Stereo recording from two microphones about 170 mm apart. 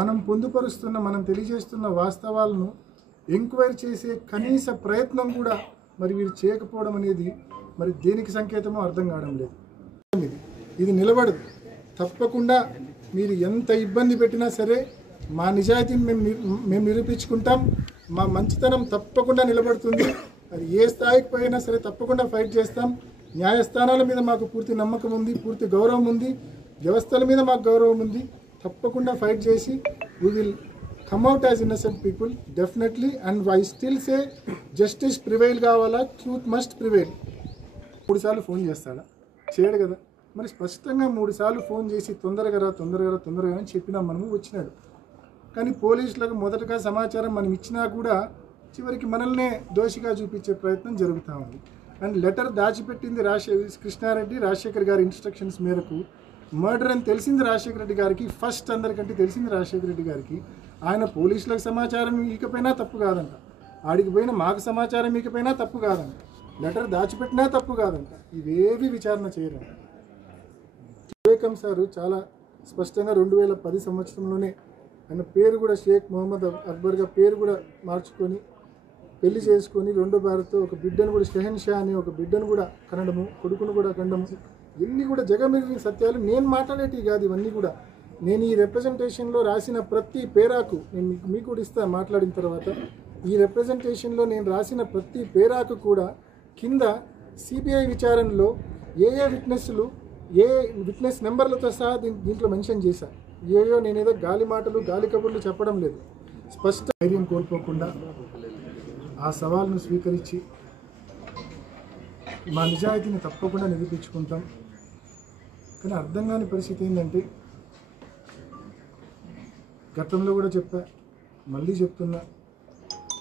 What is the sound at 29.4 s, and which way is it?
Speech, centre (ahead or behind).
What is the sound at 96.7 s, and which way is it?
Speech, 35° right (ahead or behind).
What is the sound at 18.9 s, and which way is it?
Speech, 25° right (ahead or behind).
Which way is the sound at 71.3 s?
30° right (ahead or behind).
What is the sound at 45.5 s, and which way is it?
Speech, centre (ahead or behind).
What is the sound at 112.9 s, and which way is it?
Speech, 25° right (ahead or behind).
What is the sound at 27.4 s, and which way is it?
Speech, 30° right (ahead or behind).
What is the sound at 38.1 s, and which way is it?
Speech, centre (ahead or behind).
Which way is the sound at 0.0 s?
25° right (ahead or behind).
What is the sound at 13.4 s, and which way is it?
Speech, centre (ahead or behind).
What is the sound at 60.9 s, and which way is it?
Speech, centre (ahead or behind).